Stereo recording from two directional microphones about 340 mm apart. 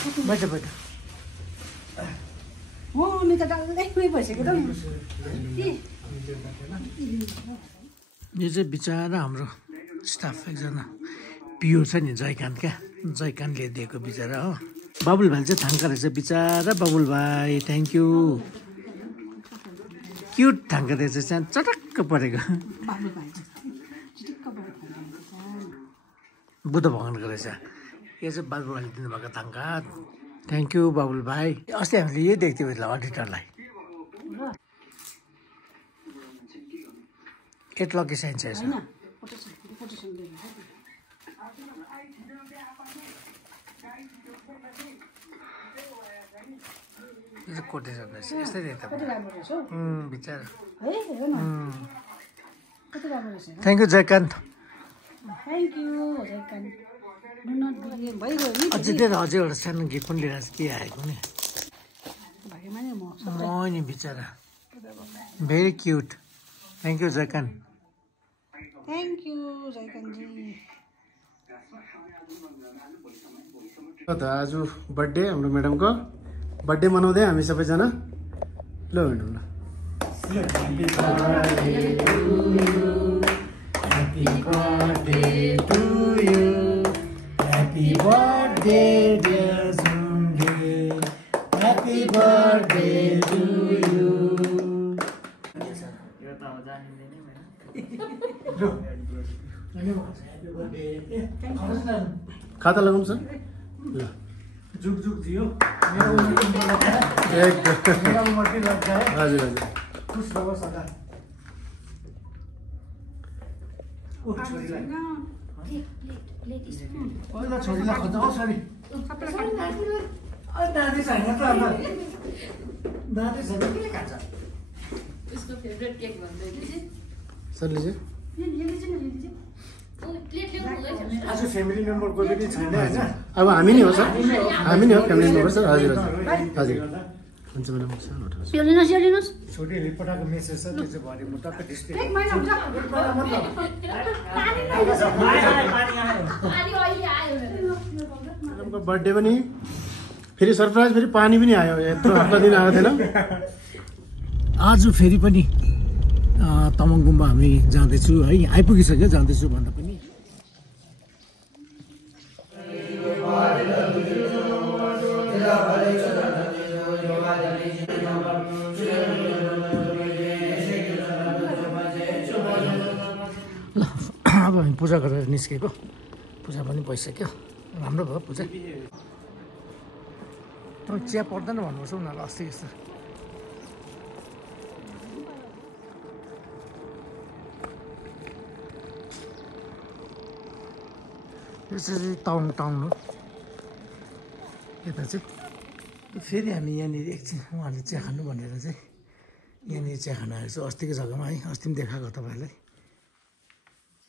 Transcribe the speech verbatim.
बैठो बैठो वो नि त डल्लै कुइ भइसक्यो त यो चाहिँ बिचारा हाम्रो स्टाफ एकजना पिओ छ नि जयकान्त क्या जयकान्तले दिएको बिचारा हो बाबुल भाइ चाहिँ थाङ्का रहेछ बिचारा बाबुल भाइ थ्याङ्क यू क्युट थाङ्का रहेछ चाहिँ चटक्क परेको बुद्ध भगवान्को रहेछ यो चाहिँ बाबुल भाइले दिनुभएको थाङ्का थ्याङ्क यू बाबुल भाइ अस्ति हामीले यही देख्थ्यौँ यसलाई अडिटरलाई एट लकी साइन छ यसमा कोटेसन रहेछ यस्तै देख्दा बिचारा थ्याङ्क यू जयकान्त अझै धेरै अझै एउटा सानो गिफ्ट पनि लिएर के आएको नि म नि बिचारा भेरी cute thank you Jaykant thank you जयकान्तजी आज बर्थडे हाम्रो म्याडमको बर्थडे मनाउँदै हामी सबैजना ल हिँडौँ ल Happy birthday to you. Happy birthday, dear Sunday. Happy birthday to you. खाता लगाउँ सर ल जुग जुग जियो मेरो उम्र एक मेरो उम्र के लग जाए हजुर हजुर खुश रहो सदा ओ छोरीलाई प्लेट प्लेट स्पुन ओला छोरीलाई खोज्दा ओ सरी सबैलाई काट्नु अ दादी छैन त अब दादी छैन के काट्छ उसको फेभरेट केक भन्दै दिदी सरले चाहिँ यसले चाहिँ यसले चाहिँ आज फ्यामिली मेम्बर कोही पनि छैन हैन अब हामी नि हो सर हामी नि हो फ्यामिली मेम्बर सर हजुर हजुर हुन्छ म्याडम सर यो लिनुस् यो लिनुस् छोरीले पठाएको मेसेज छ त्यो चाहिँ भरे म टक्क डिस्प्ले एक महिना हुन्छ पानी आयो पानी अहिले आयो म्याडमको बर्थडे पनि फेरि सरप्राइज फेरि पानी पनि आयो यत्रो हप्ता दिन आएको थिएन आज फेरि पनि तमङ गुम्बा हामी जाँदैछु है आइपुगिसक्यो जाँदैछु भन्दा पनि ल अब हामी पूजा गरेर निस्केको पूजा पनि भइसक्यो राम्रो भयो पूजा तपाईँ चिया पर्दैन भन्नुपर्छ उनीहरूलाई अस्ति जस्तो यो चाहिँ टाउन टाउन हो यता चाहिँ फेरि हामी यहाँनिर एकछिन उहाँहरूले चिया खानु भनेर चाहिँ यहाँनिर चिया खान आएको छु अस्तिको जग्गामा है अस्ति पनि देखाएको तपाईँहरूलाई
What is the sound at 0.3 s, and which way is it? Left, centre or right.
Speech, centre.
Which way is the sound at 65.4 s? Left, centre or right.
Centre.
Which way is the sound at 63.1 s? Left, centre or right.
Centre.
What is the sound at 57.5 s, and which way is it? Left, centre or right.
Speech, centre.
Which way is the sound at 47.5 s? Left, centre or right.
Centre.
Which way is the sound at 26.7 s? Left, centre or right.
Centre.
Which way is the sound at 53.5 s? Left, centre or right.
Centre.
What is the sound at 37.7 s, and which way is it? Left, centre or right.
Speech, centre.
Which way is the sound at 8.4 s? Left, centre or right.
Centre.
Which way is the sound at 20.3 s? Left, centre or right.
Centre.